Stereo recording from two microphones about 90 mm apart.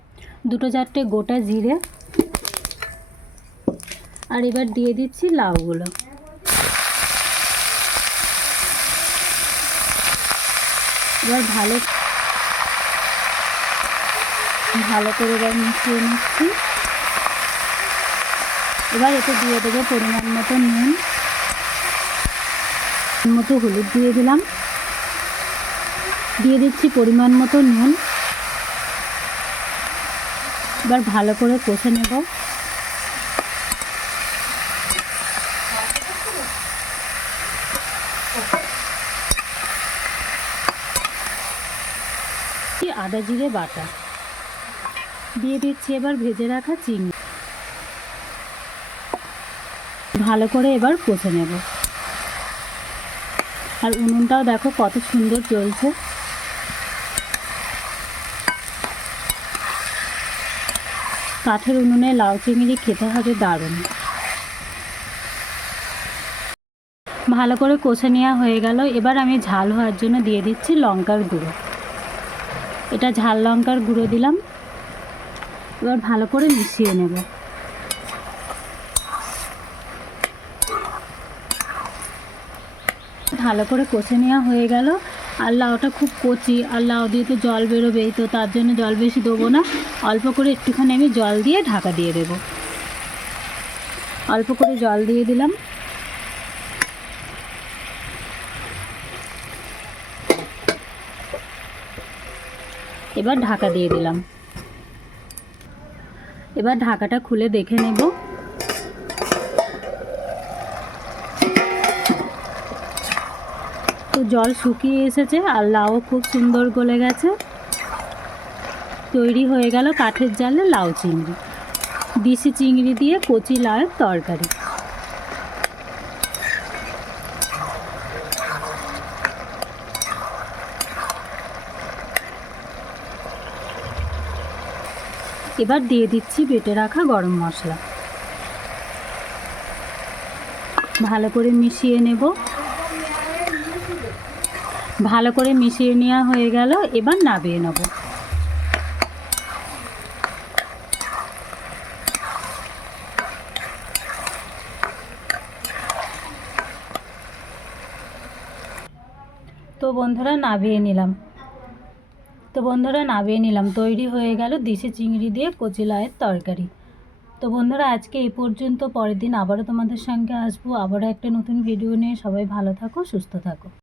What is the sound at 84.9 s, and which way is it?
Speech, 5° left (ahead or behind).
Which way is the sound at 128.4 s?
15° right (ahead or behind).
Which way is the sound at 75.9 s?
35° right (ahead or behind).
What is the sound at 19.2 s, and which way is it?
Speech, centre (ahead or behind).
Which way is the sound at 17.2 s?
10° right (ahead or behind).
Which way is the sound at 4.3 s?
50° right (ahead or behind).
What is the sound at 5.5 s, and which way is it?
Speech, 15° right (ahead or behind).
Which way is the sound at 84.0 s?
25° left (ahead or behind).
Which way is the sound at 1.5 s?
20° right (ahead or behind).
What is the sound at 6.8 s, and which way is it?
Frying, 10° right (ahead or behind).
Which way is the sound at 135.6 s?
Centre (ahead or behind).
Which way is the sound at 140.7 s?
25° right (ahead or behind).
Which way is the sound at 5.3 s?
35° right (ahead or behind).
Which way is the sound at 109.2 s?
25° right (ahead or behind).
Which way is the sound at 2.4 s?
25° right (ahead or behind).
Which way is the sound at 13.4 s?
Centre (ahead or behind).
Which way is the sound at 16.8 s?
Centre (ahead or behind).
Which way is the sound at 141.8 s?
Centre (ahead or behind).